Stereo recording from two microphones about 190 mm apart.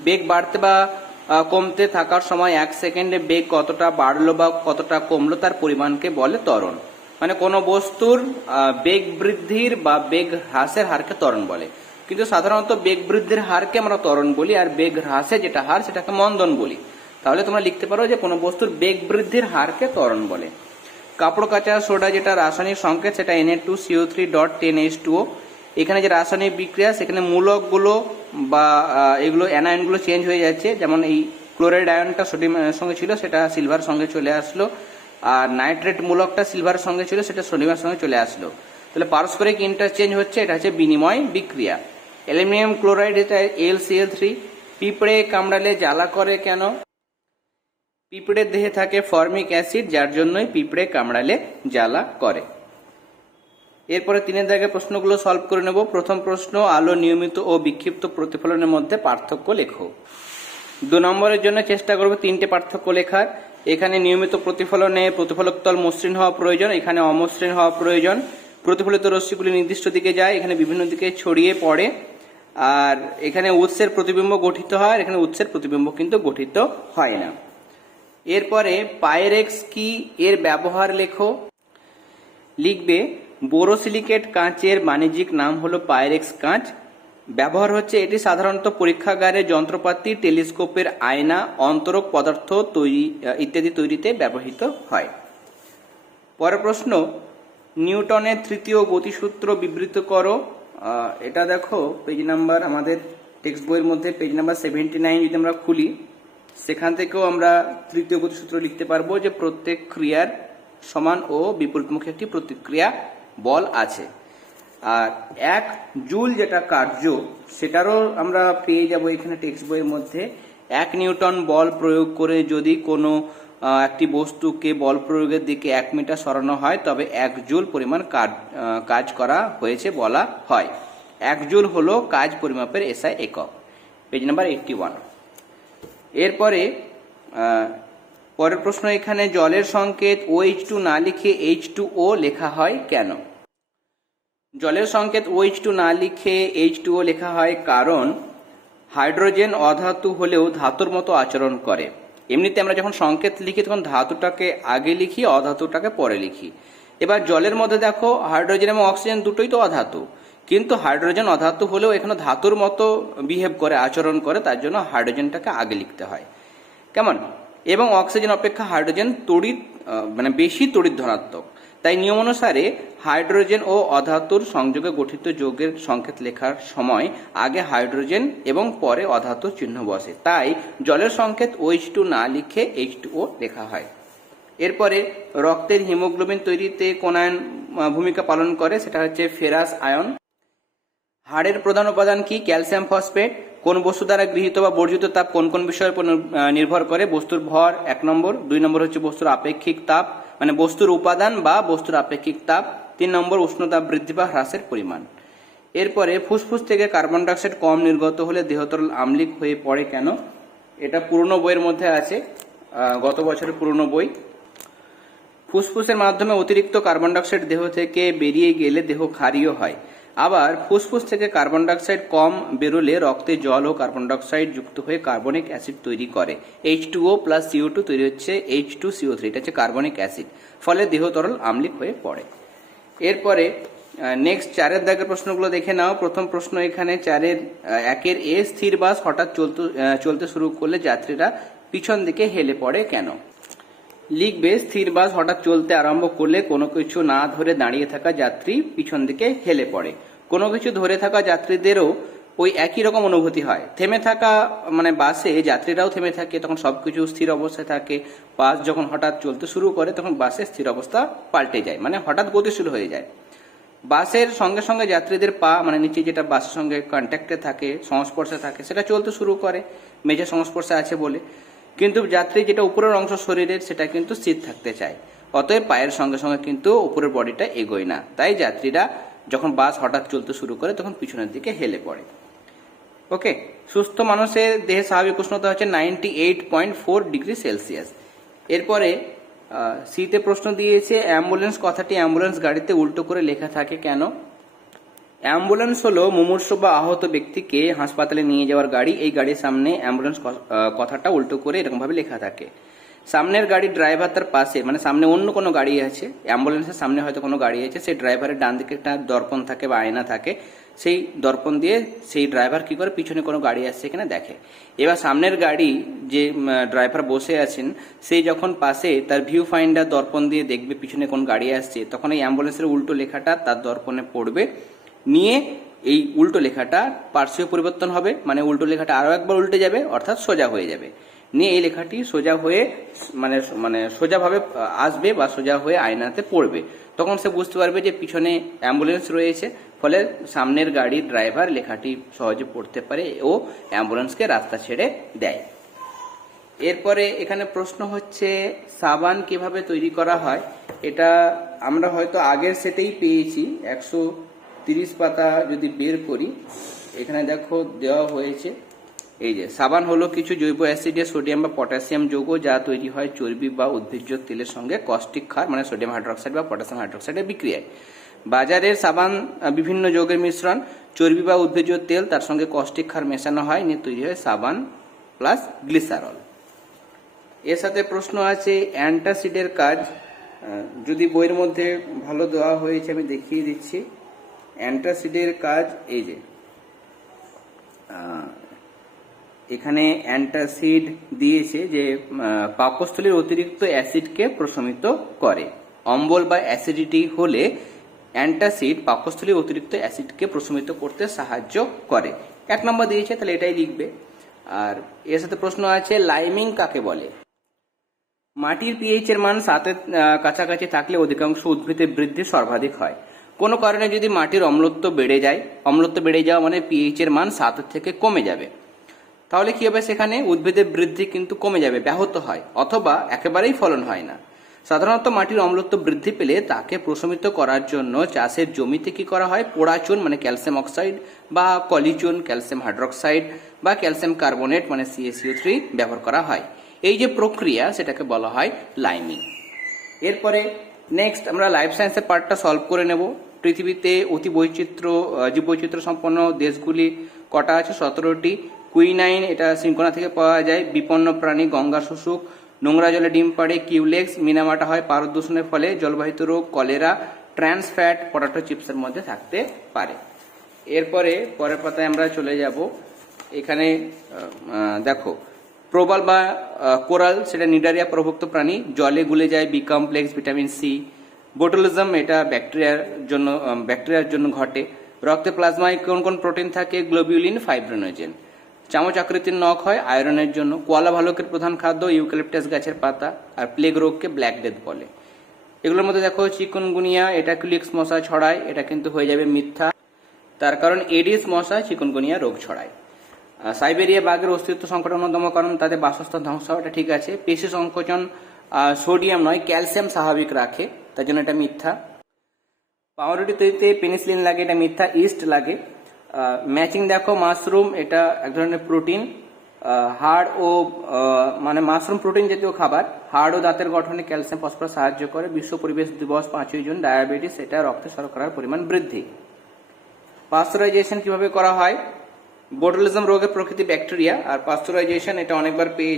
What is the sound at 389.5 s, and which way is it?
Speech, 15° left (ahead or behind).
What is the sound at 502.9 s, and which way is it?
A man's voice, 10° right (ahead or behind).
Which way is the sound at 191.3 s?
Centre (ahead or behind).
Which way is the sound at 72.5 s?
5° left (ahead or behind).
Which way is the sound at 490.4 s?
5° left (ahead or behind).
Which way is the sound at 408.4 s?
10° left (ahead or behind).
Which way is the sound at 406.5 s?
15° right (ahead or behind).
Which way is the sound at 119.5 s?
15° left (ahead or behind).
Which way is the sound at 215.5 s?
10° left (ahead or behind).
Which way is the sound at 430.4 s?
Centre (ahead or behind).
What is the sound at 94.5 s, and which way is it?
Speech, 10° left (ahead or behind).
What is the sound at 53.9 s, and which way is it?
Speech, 5° left (ahead or behind).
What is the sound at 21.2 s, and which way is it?
Speech, centre (ahead or behind).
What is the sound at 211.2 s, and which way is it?
A man's voice, centre (ahead or behind).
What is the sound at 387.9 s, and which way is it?
Speech, 10° left (ahead or behind).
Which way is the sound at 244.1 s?
5° left (ahead or behind).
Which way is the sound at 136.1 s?
10° left (ahead or behind).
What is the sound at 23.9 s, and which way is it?
A man's voice, centre (ahead or behind).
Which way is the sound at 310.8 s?
Centre (ahead or behind).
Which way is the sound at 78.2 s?
Centre (ahead or behind).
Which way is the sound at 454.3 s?
Centre (ahead or behind).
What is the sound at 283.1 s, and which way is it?
A woman's voice, 5° left (ahead or behind).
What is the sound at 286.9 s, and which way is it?
A man's voice, centre (ahead or behind).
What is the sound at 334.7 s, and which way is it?
A man's voice, 5° left (ahead or behind).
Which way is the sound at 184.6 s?
5° right (ahead or behind).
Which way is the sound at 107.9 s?
20° left (ahead or behind).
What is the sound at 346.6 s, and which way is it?
A man's voice, centre (ahead or behind).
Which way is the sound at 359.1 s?
5° left (ahead or behind).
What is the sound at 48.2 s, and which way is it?
Speech, centre (ahead or behind).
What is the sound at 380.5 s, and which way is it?
A man's voice, 10° left (ahead or behind).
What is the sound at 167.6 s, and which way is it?
Speech, 5° left (ahead or behind).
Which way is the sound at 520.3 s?
15° right (ahead or behind).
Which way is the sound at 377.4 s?
Centre (ahead or behind).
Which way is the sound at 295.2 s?
10° left (ahead or behind).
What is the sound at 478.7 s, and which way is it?
A man's voice, centre (ahead or behind).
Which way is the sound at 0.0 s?
5° right (ahead or behind).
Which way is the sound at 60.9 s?
5° left (ahead or behind).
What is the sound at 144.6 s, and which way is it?
A man's voice, centre (ahead or behind).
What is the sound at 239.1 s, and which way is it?
A man's voice, centre (ahead or behind).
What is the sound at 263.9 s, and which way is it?
A man's voice, centre (ahead or behind).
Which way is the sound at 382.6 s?
15° left (ahead or behind).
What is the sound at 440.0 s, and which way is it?
Speech, 20° left (ahead or behind).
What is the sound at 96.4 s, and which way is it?
A man's voice, centre (ahead or behind).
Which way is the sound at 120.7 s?
Centre (ahead or behind).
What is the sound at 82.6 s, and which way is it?
A man's voice, 5° left (ahead or behind).